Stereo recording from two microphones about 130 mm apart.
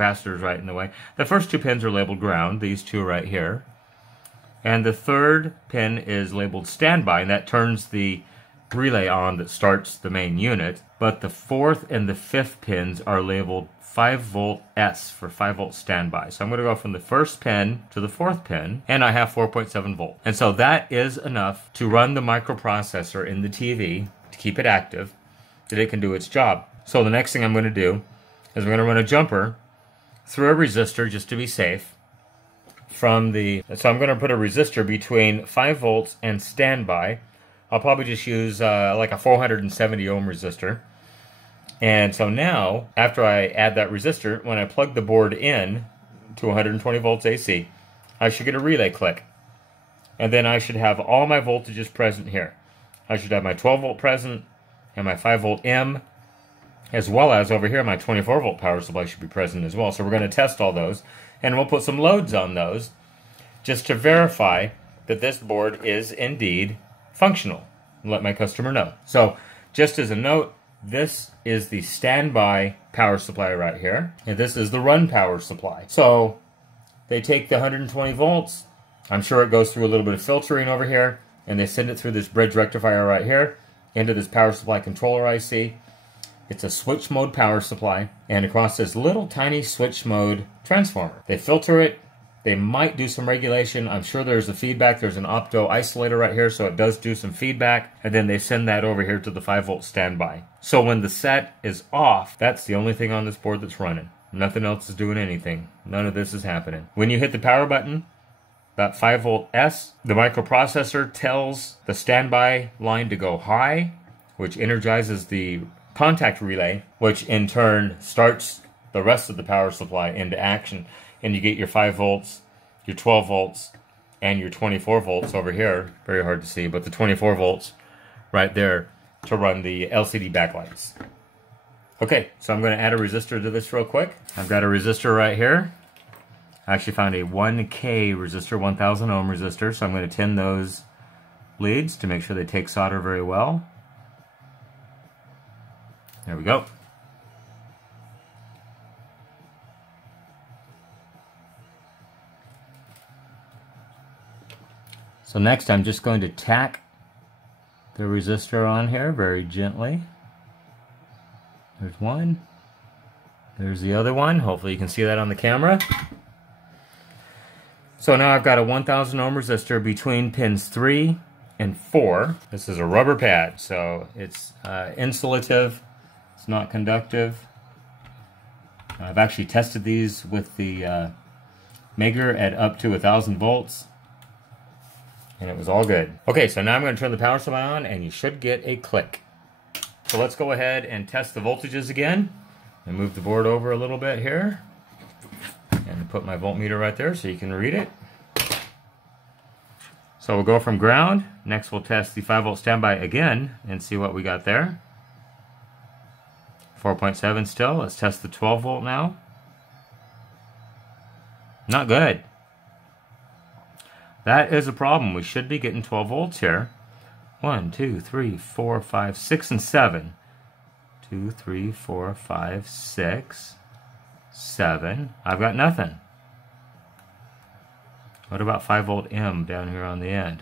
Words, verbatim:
capacitor is right in the way. The first two pins are labeled ground, these two right here. And the third pin is labeled standby, and that turns the relay on that starts the main unit. But the fourth and the fifth pins are labeled five volt S for five volt standby. So I'm going to go from the first pin to the fourth pin, and I have four point seven volt. And so that is enough to run the microprocessor in the T V to keep it active, that it can do its job. So the next thing I'm going to do is I'm going to run a jumper through a resistor just to be safe. From the so I'm going to put a resistor between five volts and standby. I'll probably just use uh, like a four hundred seventy ohm resistor. And so now, after I add that resistor, when I plug the board in to one hundred twenty volts A C, I should get a relay click. And then I should have all my voltages present here. I should have my twelve volt present and my five volt M, as well as over here my twenty-four volt power supply should be present as well. So we're going to test all those, and we'll put some loads on those just to verify that this board is indeed functional and let my customer know. So just as a note, this is the standby power supply right here, and this is the run power supply. So they take the one hundred twenty volts, I'm sure it goes through a little bit of filtering over here, and they send it through this bridge rectifier right here into this power supply controller I C. It's a switch mode power supply, and across this little tiny switch mode transformer. They filter it. They might do some regulation. I'm sure there's a feedback. There's an opto isolator right here, so it does do some feedback. And then they send that over here to the five volt standby. So when the set is off, that's the only thing on this board that's running. Nothing else is doing anything. None of this is happening. When you hit the power button, that five volt S, the microprocessor tells the standby line to go high, which energizes the contact relay, which in turn starts the rest of the power supply into action. And you get your five volts, your twelve volts, and your twenty-four volts over here. Very hard to see, but the twenty-four volts right there to run the L C D backlights. Okay, so I'm going to add a resistor to this real quick. I've got a resistor right here. I actually found a one K resistor, one thousand ohm resistor, so I'm going to tin those leads to make sure they take solder very well. There we go. So next I'm just going to tack the resistor on here very gently. There's one. There's the other one. Hopefully you can see that on the camera. So now I've got a one thousand ohm resistor between pins three and four. This is a rubber pad, so it's uh, insulative. It's not conductive. I've actually tested these with the uh, Megger at up to one thousand volts. And it was all good. Okay, so now I'm going to turn the power supply on, and you should get a click. So let's go ahead and test the voltages again. And move the board over a little bit here. And put my voltmeter right there so you can read it. So we'll go from ground. Next we'll test the five volt standby again and see what we got there. four point seven still. Let's test the twelve volt now. Not good. That is a problem. We should be getting twelve volts here. One, two, three, four, five, six, and seven. Two, three, four, five, six, seven. I've got nothing. What about five volt M down here on the end?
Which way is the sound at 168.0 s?
25° left (ahead or behind).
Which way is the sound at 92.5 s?
35° left (ahead or behind).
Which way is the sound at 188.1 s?
45° right (ahead or behind).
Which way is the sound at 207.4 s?
5° left (ahead or behind).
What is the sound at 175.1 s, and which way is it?
Speech, 40° left (ahead or behind).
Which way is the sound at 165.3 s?
30° right (ahead or behind).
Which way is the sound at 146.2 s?
10° left (ahead or behind).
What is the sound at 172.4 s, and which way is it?
Speech, 5° right (ahead or behind).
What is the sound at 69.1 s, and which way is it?
Speech, 25° left (ahead or behind).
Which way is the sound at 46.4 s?
15° left (ahead or behind).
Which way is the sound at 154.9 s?
30° left (ahead or behind).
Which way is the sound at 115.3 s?
10° left (ahead or behind).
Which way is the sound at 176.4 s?
90° left.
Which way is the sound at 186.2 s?
Centre (ahead or behind).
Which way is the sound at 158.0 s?
35° left (ahead or behind).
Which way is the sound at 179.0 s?
90° left.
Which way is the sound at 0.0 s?
10° left (ahead or behind).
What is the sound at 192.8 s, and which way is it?
Speech, 10° left (ahead or behind).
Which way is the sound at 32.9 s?
15° left (ahead or behind).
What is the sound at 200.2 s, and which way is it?
Speech, 10° left (ahead or behind).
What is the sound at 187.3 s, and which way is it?
Speech, 70° right (ahead or behind).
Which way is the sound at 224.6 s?
5° left (ahead or behind).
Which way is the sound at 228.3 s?
10° left (ahead or behind).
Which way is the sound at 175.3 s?
60° left (ahead or behind).